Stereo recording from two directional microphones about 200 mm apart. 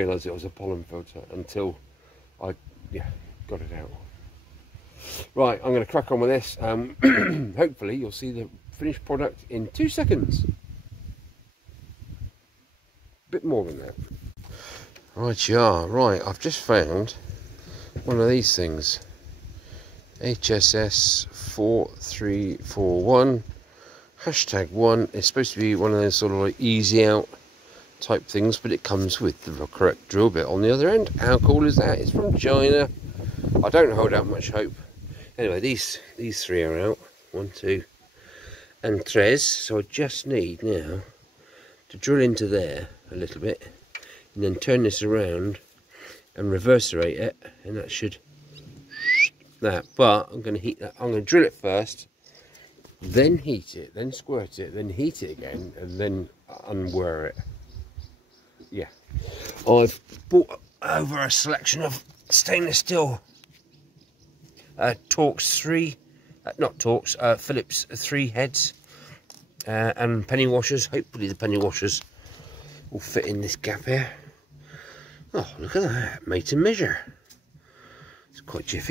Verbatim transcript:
realised it was a pollen filter until I yeah got it out. Right, I'm going to crack on with this. Um, hopefully you'll see the finished product in two seconds. Bit more than that. Right, yeah, right, I've just found one of these things. H S S four three four one, hashtag one. It's supposed to be one of those sort of like easy out type things, but it comes with the correct drill bit on the other end. How cool is that? It's from China. I don't hold out much hope. Anyway, these these three are out. One, two, and tres. So I just need now to drill into there a little bit, and then turn this around and reverserate it, and that should that. But I'm going to heat that. I'm going to drill it first, then heat it, then squirt it, then heat it again, and then unwear it. Yeah, I've bought over a selection of stainless steel uh, Torx three, uh, not Torx, uh, Phillips three heads uh, and penny washers. Hopefully the penny washers will fit in this gap here. Oh, look at that, made to measure. It's quite jiffy.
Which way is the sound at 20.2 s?
5° left (ahead or behind).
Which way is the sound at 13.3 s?
5° left (ahead or behind).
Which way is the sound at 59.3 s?
35° left (ahead or behind).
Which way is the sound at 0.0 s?
10° left (ahead or behind).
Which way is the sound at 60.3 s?
15° left (ahead or behind).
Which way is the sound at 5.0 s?
10° left (ahead or behind).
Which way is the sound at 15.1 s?
Centre (ahead or behind).